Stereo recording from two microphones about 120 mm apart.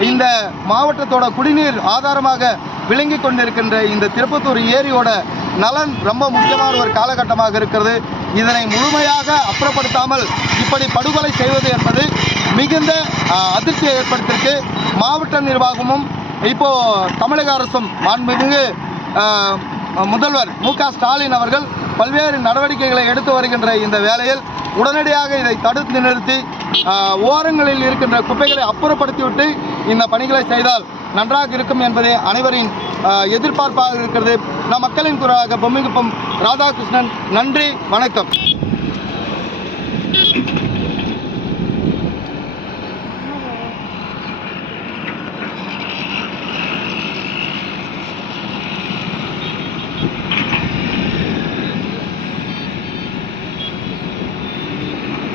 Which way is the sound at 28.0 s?
45° right (ahead or behind).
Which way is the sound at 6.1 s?
5° left (ahead or behind).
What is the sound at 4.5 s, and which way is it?
Speech, 40° right (ahead or behind).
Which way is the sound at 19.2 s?
45° right (ahead or behind).